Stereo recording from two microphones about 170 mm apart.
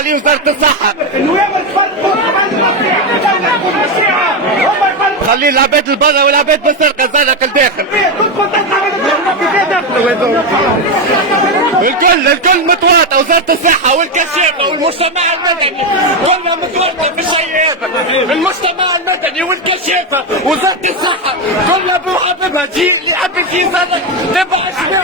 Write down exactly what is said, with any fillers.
وزارة الصحة خلي العباد البرا والعباد بالسرقة زنق الداخل. الكل الكل متواطئ، وزارة الصحة والكشافة والمجتمع المدني كلها متواطئة في الشيء هذا. المجتمع المدني والكشافة وزارة الصحة كلها بوحدها تجي اللي يحب يزنق تبع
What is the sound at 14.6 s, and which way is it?
Speech, 35° right (ahead or behind).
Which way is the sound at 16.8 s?
35° right (ahead or behind).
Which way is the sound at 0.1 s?
50° right (ahead or behind).